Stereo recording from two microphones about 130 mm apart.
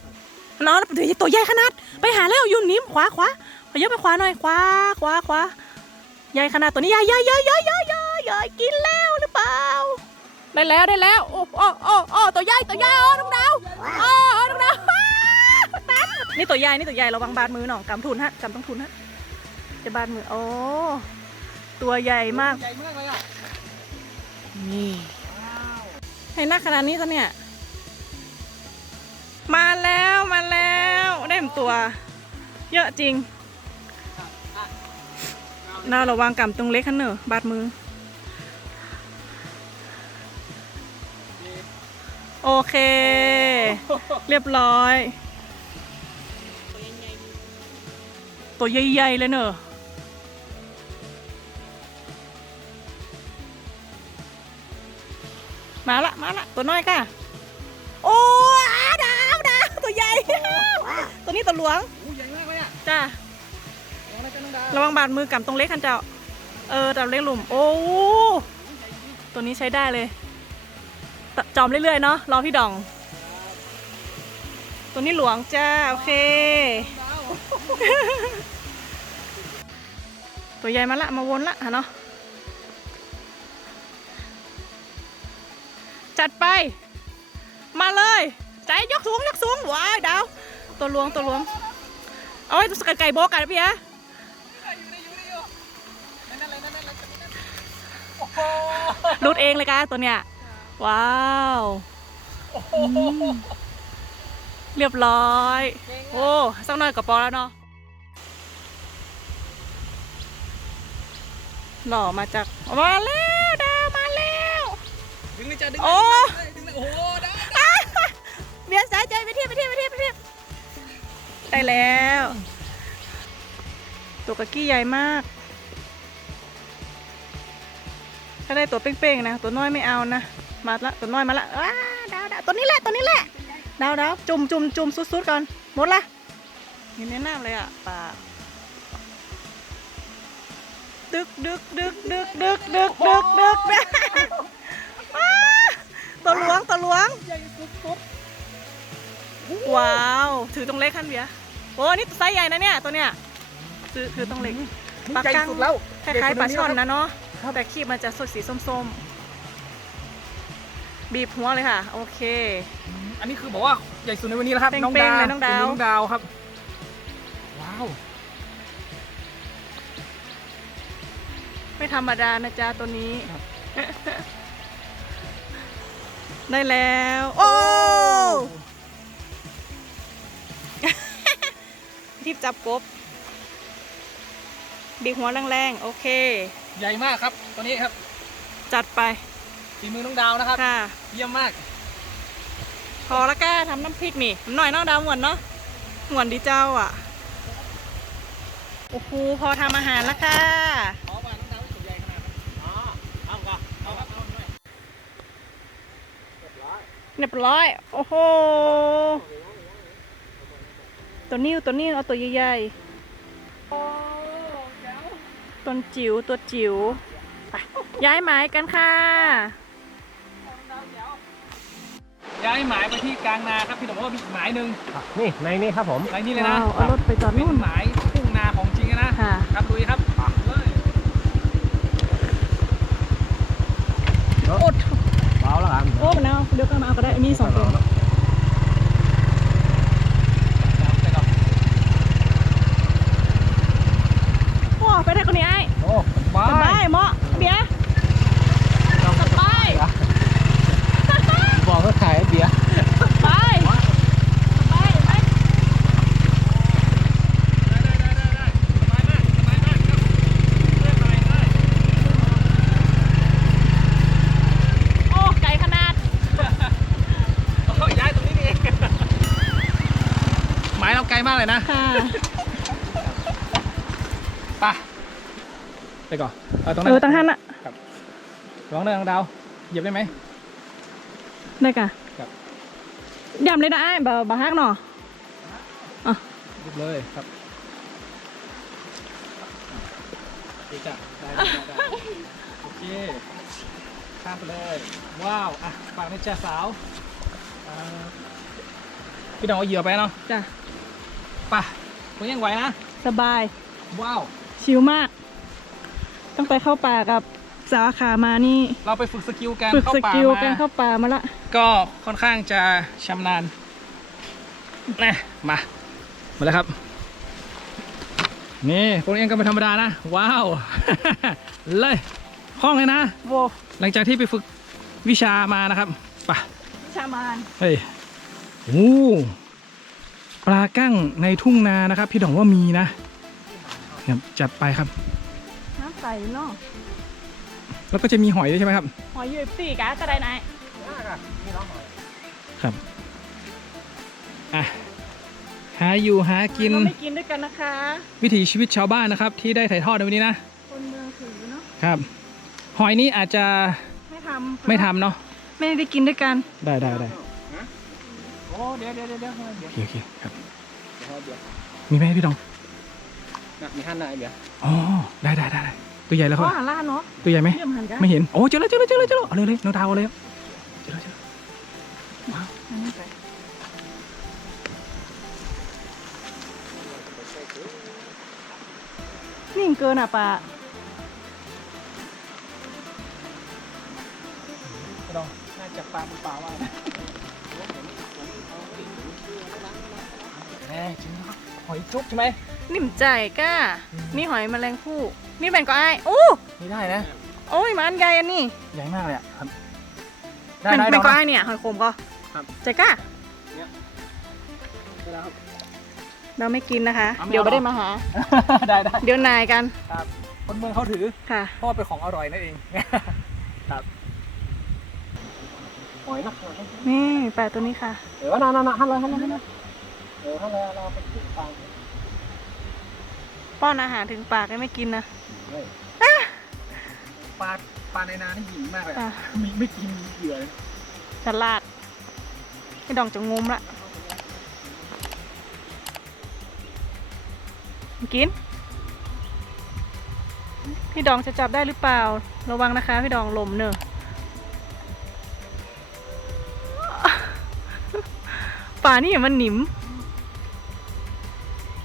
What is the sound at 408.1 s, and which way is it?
Speech, 25° left (ahead or behind).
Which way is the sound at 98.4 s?
5° left (ahead or behind).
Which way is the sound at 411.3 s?
20° left (ahead or behind).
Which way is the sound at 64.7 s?
20° left (ahead or behind).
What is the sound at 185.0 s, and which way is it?
Speech, centre (ahead or behind).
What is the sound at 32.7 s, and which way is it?
Speech, 10° left (ahead or behind).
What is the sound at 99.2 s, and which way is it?
Speech, 10° left (ahead or behind).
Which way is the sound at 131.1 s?
20° left (ahead or behind).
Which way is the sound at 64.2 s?
55° right (ahead or behind).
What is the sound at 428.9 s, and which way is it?
Speech, 15° left (ahead or behind).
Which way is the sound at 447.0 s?
20° left (ahead or behind).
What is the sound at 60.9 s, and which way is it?
Dog, centre (ahead or behind).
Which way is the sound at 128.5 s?
15° left (ahead or behind).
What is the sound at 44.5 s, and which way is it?
Speech, 45° left (ahead or behind).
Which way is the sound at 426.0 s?
20° left (ahead or behind).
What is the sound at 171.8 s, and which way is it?
Speech, 25° left (ahead or behind).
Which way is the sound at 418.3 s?
Centre (ahead or behind).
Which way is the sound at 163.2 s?
Centre (ahead or behind).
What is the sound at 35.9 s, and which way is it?
Speech, 5° left (ahead or behind).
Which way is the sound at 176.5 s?
5° left (ahead or behind).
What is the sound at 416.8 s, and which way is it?
Speech, 20° left (ahead or behind).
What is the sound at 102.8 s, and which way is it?
A child's voice, 30° right (ahead or behind).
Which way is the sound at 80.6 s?
20° left (ahead or behind).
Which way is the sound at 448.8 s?
20° left (ahead or behind).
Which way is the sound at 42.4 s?
20° left (ahead or behind).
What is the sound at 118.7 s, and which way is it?
Speech, 25° left (ahead or behind).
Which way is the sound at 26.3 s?
25° left (ahead or behind).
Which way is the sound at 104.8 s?
5° right (ahead or behind).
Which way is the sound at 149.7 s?
15° left (ahead or behind).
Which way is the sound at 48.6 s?
15° left (ahead or behind).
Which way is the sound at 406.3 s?
25° left (ahead or behind).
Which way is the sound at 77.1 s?
65° right (ahead or behind).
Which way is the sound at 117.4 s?
15° left (ahead or behind).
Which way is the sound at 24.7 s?
5° left (ahead or behind).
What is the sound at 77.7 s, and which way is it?
Speech, centre (ahead or behind).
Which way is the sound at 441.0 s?
25° left (ahead or behind).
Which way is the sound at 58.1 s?
20° left (ahead or behind).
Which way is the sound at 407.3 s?
Centre (ahead or behind).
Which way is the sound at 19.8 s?
25° left (ahead or behind).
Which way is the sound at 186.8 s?
40° left (ahead or behind).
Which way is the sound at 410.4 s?
Centre (ahead or behind).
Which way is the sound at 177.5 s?
25° left (ahead or behind).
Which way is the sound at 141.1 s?
20° left (ahead or behind).